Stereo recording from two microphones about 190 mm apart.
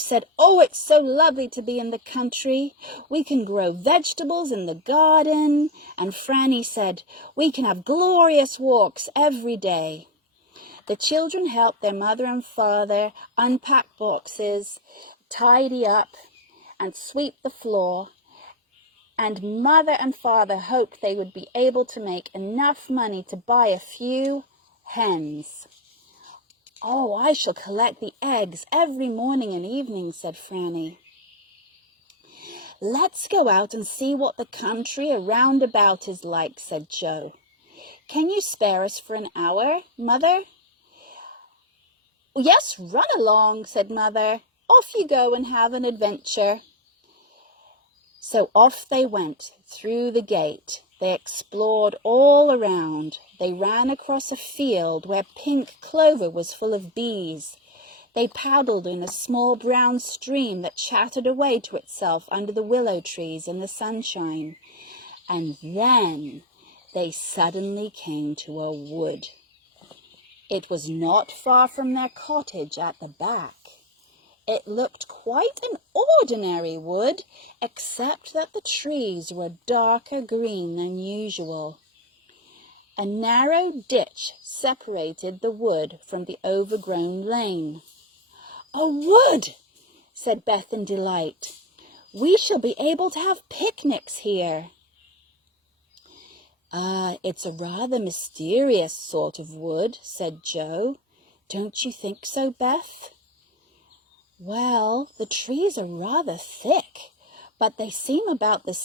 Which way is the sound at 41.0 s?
50° right (ahead or behind).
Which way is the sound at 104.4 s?
50° right (ahead or behind).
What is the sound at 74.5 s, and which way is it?
Speech, 55° right (ahead or behind).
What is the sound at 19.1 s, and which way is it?
Speech, 45° right (ahead or behind).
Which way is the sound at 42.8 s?
45° right (ahead or behind).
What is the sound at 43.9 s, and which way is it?
Speech, 45° right (ahead or behind).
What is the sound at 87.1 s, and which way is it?
A woman's voice, 50° right (ahead or behind).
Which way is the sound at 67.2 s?
50° right (ahead or behind).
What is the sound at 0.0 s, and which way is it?
Speech, 45° right (ahead or behind).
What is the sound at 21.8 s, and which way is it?
Speech, 45° right (ahead or behind).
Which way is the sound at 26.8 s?
40° right (ahead or behind).